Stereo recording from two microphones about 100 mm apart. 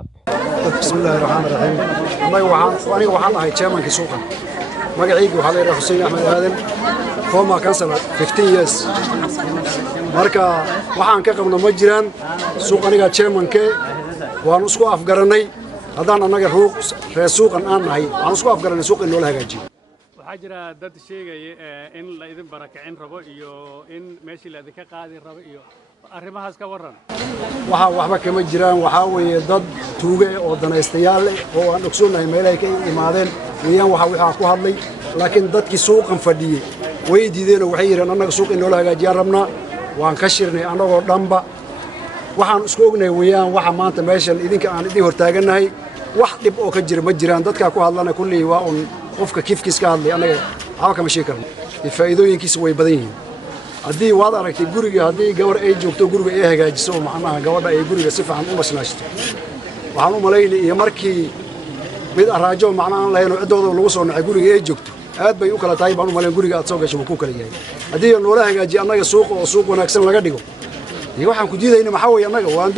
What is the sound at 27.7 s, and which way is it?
Speech, 10° left (ahead or behind).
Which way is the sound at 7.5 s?
Centre (ahead or behind).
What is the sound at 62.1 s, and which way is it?
Speech, centre (ahead or behind).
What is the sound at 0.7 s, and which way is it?
Speech, centre (ahead or behind).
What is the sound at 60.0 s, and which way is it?
A man's voice, 5° left (ahead or behind).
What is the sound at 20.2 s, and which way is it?
A man's voice, 15° right (ahead or behind).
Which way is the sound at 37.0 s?
10° left (ahead or behind).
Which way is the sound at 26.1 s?
10° right (ahead or behind).